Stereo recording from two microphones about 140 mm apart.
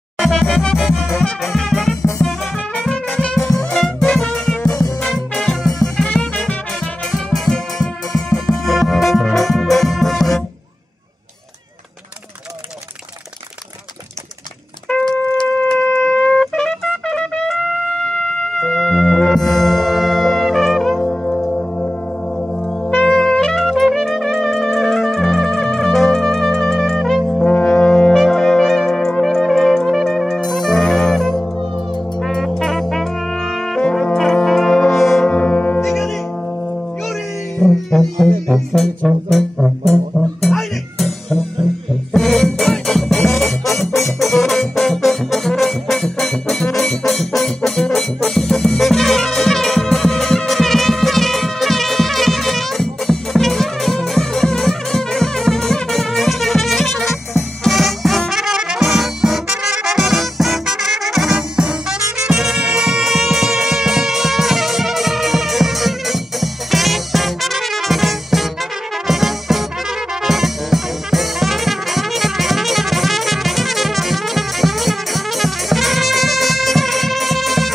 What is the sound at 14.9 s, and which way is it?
Shofar, 5° left (ahead or behind).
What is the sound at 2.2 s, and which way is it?
Music, 5° left (ahead or behind).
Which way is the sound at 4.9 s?
5° left (ahead or behind).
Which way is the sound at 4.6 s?
25° left (ahead or behind).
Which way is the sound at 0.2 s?
5° left (ahead or behind).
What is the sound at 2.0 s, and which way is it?
Music, 25° left (ahead or behind).